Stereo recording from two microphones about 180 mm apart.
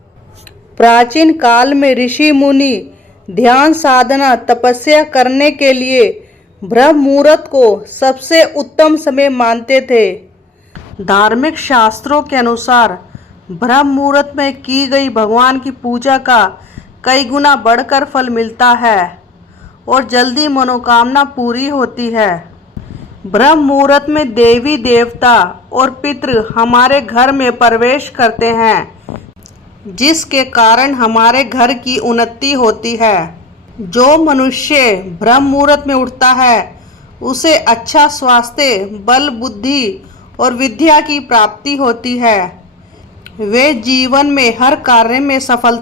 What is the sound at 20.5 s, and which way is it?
Speech, 40° left (ahead or behind).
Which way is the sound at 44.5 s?
45° left (ahead or behind).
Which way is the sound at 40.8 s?
45° left (ahead or behind).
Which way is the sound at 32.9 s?
40° left (ahead or behind).